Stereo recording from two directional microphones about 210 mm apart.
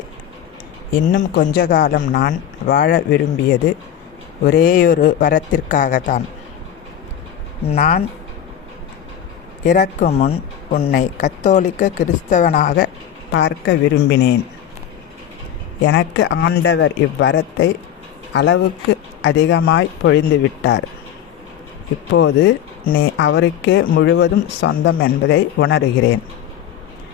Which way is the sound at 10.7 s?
45° left (ahead or behind).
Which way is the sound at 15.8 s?
60° left (ahead or behind).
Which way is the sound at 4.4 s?
45° left (ahead or behind).